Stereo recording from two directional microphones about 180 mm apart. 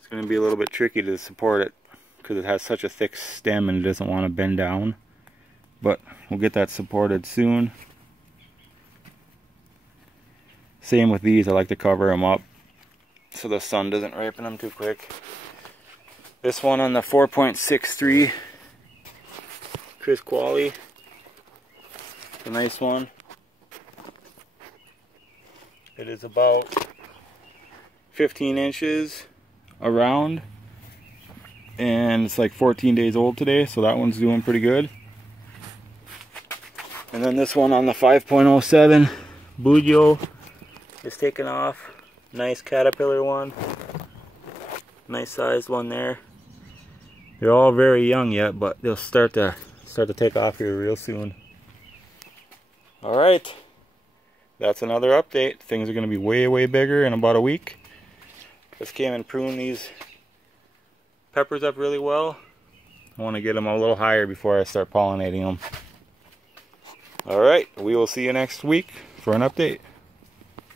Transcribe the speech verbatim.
It's going to be a little bit tricky to support it because it has such a thick stem and it doesn't want to bend down. But we'll get that supported soon. Same with these, I like to cover them up so the sun doesn't ripen them too quick. This one on the four point six three Chris Quali. It's a nice one. It is about fifteen inches around. And it's like fourteen days old today, so that one's doing pretty good. And then this one on the five point oh seven Bugio is taking off. Nice caterpillar one. Nice sized one there. They're all very young yet, but they'll start to start to take off here real soon. Alright. That's another update. Things are going to be way, way bigger in about a week. Just came and pruned these peppers up really well. I want to get them a little higher before I start pollinating them. Alright, we will see you next week for an update.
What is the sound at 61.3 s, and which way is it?
Speech, 5° left (ahead or behind).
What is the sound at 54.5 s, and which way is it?
Speech, 5° left (ahead or behind).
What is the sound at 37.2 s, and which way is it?
Speech, centre (ahead or behind).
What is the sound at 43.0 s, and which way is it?
Speech, 15° left (ahead or behind).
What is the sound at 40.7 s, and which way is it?
Walk, 10° left (ahead or behind).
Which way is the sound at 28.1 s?
Centre (ahead or behind).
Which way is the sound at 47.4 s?
10° left (ahead or behind).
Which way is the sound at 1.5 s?
5° right (ahead or behind).